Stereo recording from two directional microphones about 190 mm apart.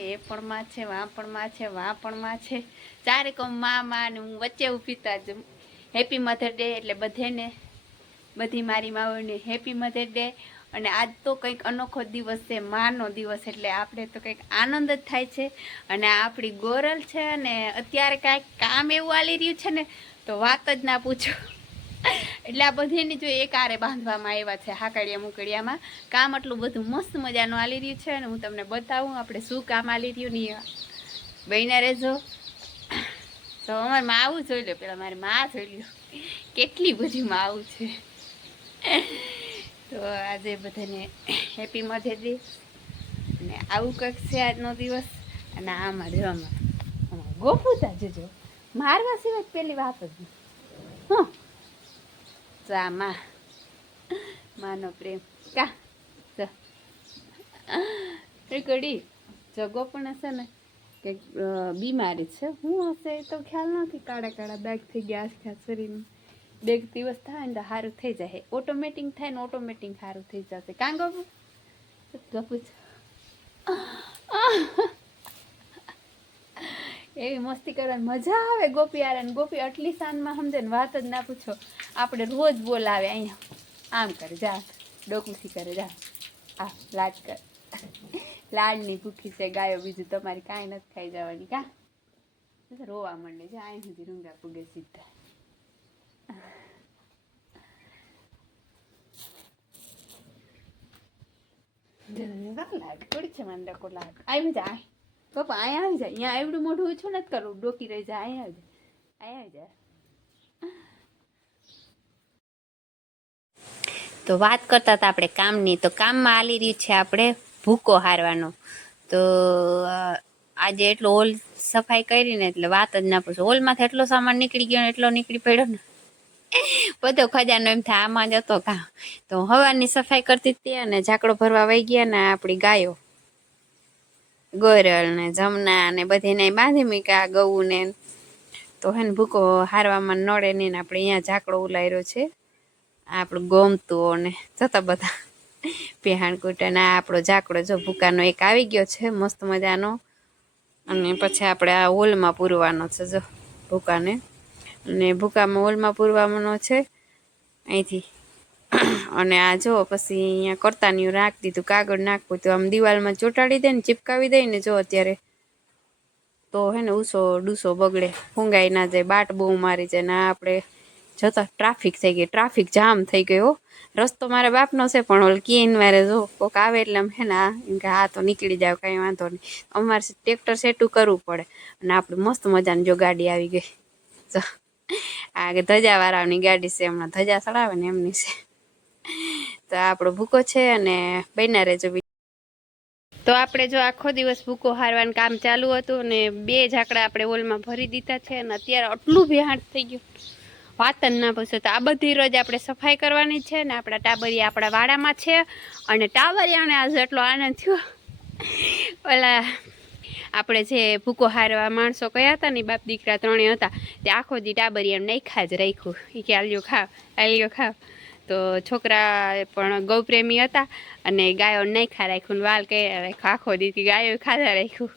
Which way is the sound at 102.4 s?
15° right (ahead or behind).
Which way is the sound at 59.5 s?
Centre (ahead or behind).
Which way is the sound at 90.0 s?
10° right (ahead or behind).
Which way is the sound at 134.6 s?
5° right (ahead or behind).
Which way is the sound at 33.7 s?
5° left (ahead or behind).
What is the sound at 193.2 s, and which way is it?
Speech, 5° right (ahead or behind).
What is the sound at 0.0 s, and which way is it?
A woman's voice, 5° left (ahead or behind).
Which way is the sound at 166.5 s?
Centre (ahead or behind).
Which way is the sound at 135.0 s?
Centre (ahead or behind).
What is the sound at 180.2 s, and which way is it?
Speech, centre (ahead or behind).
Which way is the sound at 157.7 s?
Centre (ahead or behind).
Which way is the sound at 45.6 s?
10° right (ahead or behind).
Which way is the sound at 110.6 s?
10° right (ahead or behind).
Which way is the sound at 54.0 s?
Centre (ahead or behind).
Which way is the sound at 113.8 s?
10° right (ahead or behind).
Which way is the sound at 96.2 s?
10° right (ahead or behind).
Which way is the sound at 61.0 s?
15° right (ahead or behind).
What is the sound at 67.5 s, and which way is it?
Speech, 5° right (ahead or behind).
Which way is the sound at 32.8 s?
Centre (ahead or behind).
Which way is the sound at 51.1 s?
10° right (ahead or behind).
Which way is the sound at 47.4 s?
5° right (ahead or behind).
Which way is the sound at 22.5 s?
5° left (ahead or behind).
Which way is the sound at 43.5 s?
Centre (ahead or behind).